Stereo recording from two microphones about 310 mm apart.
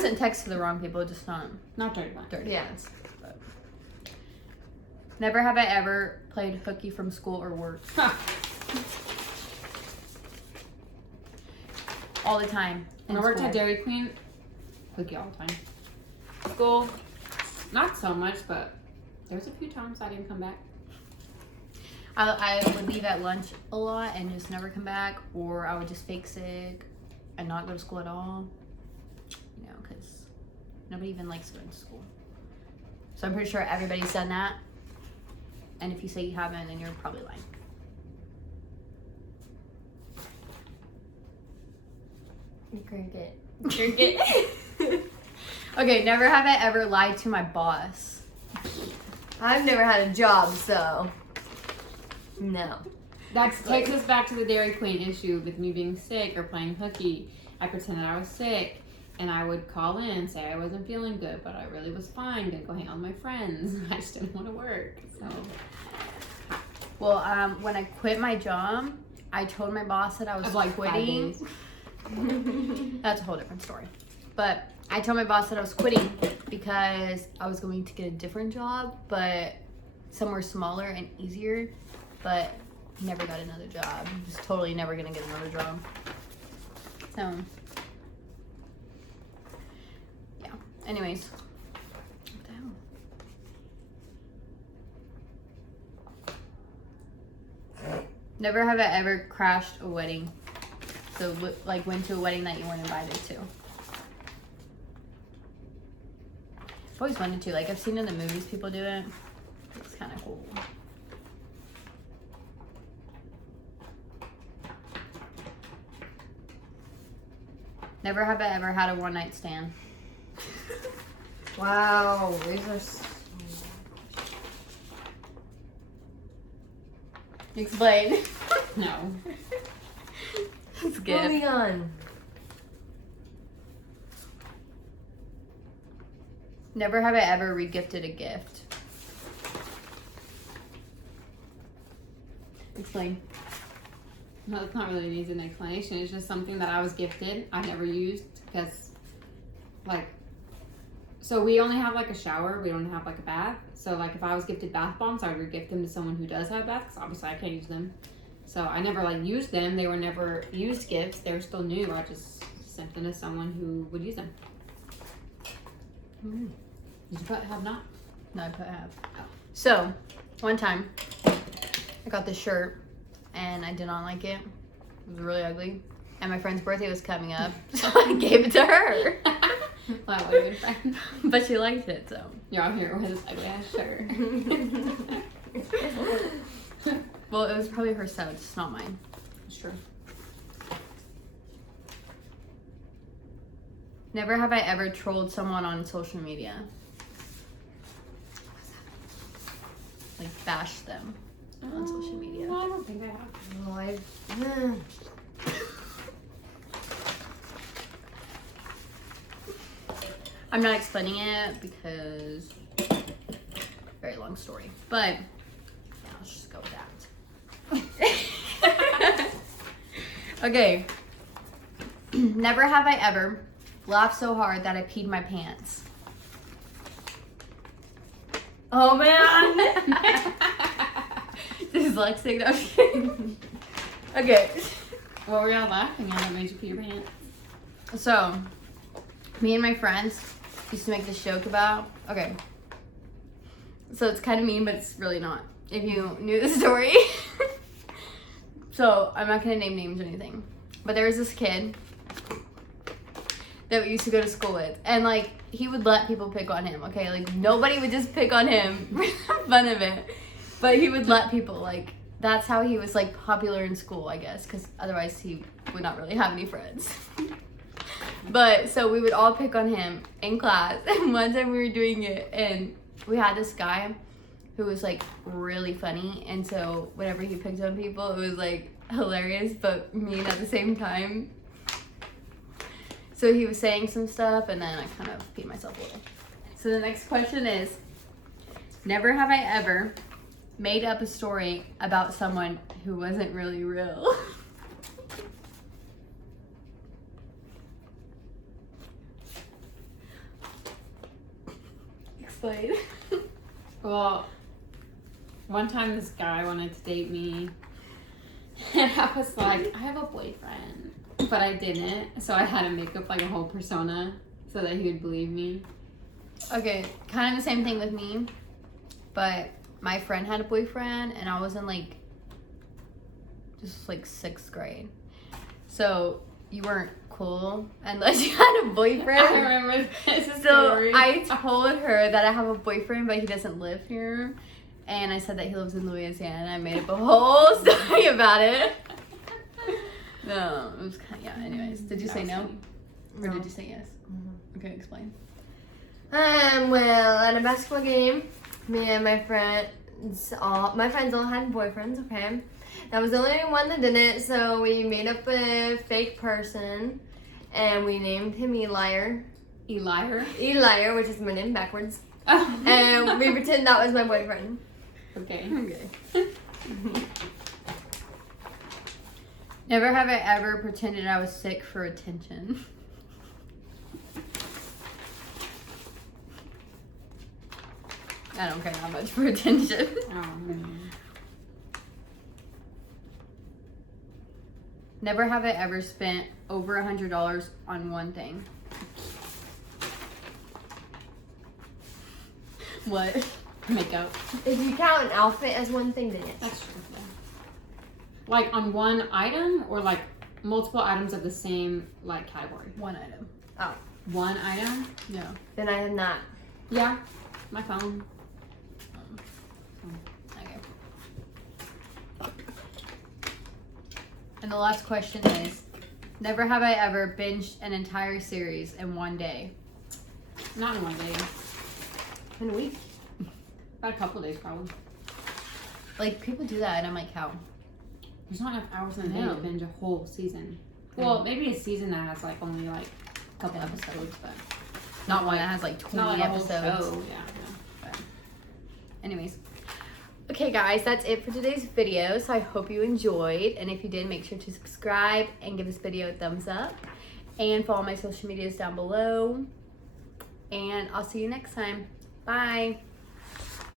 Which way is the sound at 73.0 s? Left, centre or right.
Centre.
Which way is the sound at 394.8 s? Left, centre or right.
Centre.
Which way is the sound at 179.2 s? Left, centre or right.
Centre.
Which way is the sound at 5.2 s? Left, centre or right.
Centre.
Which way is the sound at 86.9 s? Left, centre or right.
Centre.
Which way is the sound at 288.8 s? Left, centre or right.
Centre.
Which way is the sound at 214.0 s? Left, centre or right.
Centre.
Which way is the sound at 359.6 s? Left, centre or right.
Centre.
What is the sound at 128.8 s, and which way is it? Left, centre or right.
Speech, centre.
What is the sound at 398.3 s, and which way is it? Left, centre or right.
A woman's voice, centre.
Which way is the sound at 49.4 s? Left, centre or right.
Centre.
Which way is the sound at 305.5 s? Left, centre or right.
Centre.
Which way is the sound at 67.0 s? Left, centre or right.
Centre.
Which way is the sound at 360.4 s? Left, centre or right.
Centre.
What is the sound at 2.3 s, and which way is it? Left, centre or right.
A woman's voice, centre.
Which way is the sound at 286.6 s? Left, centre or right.
Centre.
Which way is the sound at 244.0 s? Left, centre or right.
Centre.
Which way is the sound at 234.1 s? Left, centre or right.
Centre.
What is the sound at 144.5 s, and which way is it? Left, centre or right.
A woman's voice, centre.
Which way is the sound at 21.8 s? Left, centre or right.
Centre.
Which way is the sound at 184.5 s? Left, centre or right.
Centre.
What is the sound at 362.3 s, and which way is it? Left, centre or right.
Speech, centre.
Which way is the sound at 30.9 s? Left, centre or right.
Centre.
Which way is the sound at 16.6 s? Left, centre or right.
Centre.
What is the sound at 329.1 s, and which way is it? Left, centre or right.
A woman's voice, centre.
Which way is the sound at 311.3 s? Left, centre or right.
Centre.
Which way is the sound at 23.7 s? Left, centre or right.
Centre.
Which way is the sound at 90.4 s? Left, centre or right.
Centre.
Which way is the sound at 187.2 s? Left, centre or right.
Centre.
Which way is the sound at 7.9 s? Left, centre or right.
Centre.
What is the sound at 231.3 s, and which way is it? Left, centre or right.
A woman's voice, centre.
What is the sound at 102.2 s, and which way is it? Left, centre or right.
Speech, centre.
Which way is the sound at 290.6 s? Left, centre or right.
Centre.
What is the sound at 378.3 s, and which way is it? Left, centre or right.
A woman's voice, centre.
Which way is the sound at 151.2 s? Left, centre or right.
Centre.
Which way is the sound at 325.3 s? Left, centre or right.
Centre.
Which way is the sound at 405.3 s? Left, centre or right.
Centre.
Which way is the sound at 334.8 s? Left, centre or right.
Centre.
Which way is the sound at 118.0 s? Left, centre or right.
Centre.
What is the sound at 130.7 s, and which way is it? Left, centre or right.
A woman's voice, centre.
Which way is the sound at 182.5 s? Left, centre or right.
Centre.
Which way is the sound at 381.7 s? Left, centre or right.
Centre.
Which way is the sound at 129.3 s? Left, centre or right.
Centre.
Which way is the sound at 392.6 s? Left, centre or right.
Centre.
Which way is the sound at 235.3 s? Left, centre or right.
Centre.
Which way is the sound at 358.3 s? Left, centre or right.
Centre.